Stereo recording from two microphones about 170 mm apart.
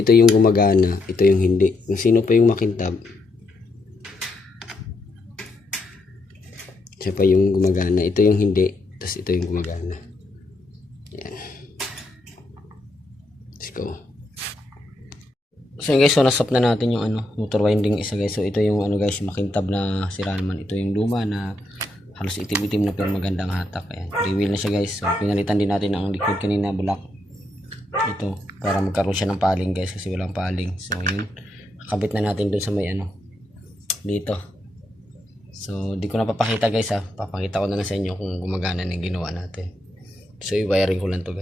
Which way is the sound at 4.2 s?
Centre (ahead or behind).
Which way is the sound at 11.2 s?
55° left (ahead or behind).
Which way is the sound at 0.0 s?
60° left (ahead or behind).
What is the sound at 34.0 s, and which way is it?
Speech, 5° left (ahead or behind).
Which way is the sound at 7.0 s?
55° left (ahead or behind).